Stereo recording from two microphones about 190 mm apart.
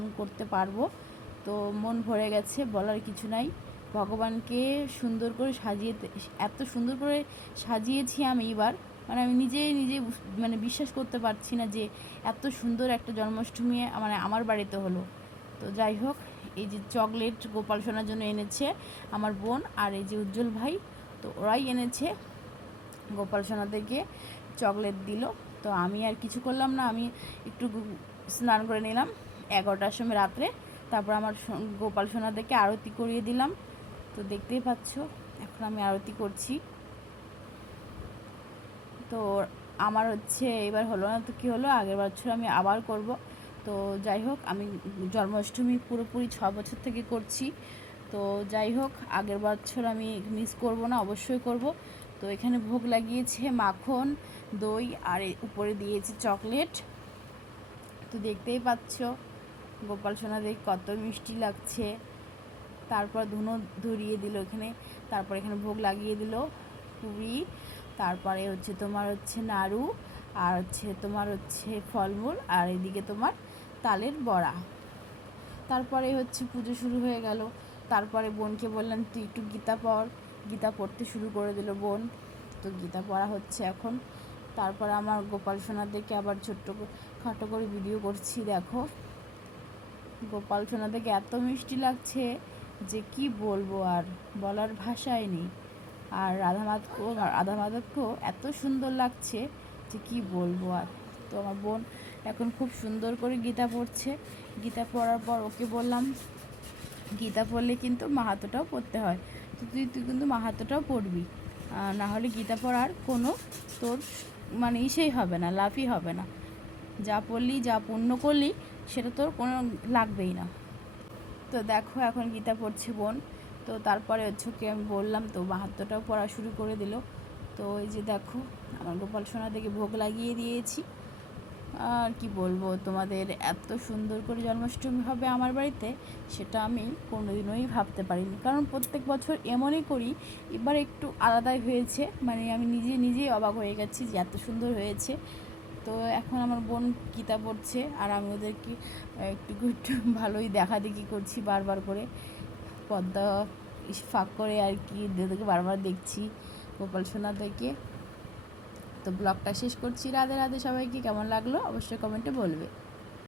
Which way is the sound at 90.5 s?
10° left (ahead or behind).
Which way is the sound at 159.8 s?
20° left (ahead or behind).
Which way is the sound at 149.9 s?
15° left (ahead or behind).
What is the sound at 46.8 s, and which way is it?
Speech, 5° left (ahead or behind).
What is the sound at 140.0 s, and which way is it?
Speech, 15° left (ahead or behind).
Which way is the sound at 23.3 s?
10° left (ahead or behind).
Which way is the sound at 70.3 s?
15° left (ahead or behind).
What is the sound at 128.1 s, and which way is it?
Speech, 15° left (ahead or behind).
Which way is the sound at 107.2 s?
10° left (ahead or behind).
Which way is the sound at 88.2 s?
15° left (ahead or behind).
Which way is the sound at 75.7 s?
15° left (ahead or behind).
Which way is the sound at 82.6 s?
15° left (ahead or behind).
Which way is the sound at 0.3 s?
15° left (ahead or behind).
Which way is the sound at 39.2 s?
10° left (ahead or behind).